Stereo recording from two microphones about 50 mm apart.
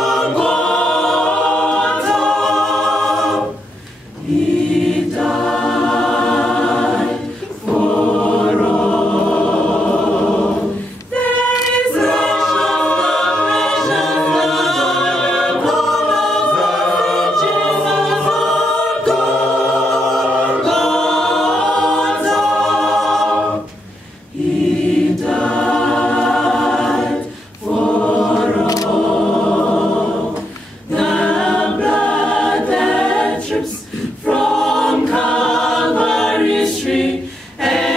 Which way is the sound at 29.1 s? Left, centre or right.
Centre.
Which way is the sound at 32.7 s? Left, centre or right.
Centre.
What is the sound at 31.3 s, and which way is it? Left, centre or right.
A capella, left.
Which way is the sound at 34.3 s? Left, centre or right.
Centre.